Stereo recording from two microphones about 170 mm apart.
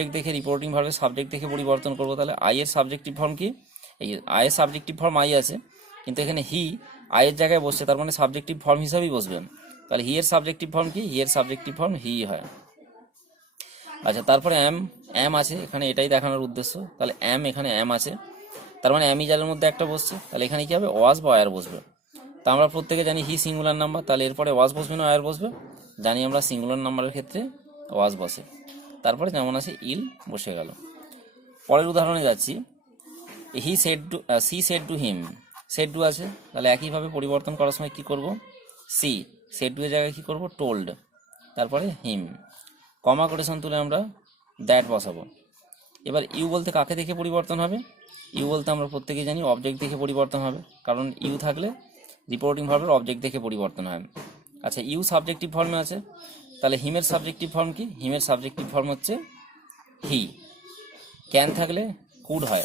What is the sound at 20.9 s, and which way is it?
Speech, 40° right (ahead or behind).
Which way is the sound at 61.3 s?
35° right (ahead or behind).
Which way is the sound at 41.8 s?
35° right (ahead or behind).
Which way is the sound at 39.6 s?
40° right (ahead or behind).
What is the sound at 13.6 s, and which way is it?
Speech, 40° right (ahead or behind).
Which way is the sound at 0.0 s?
35° right (ahead or behind).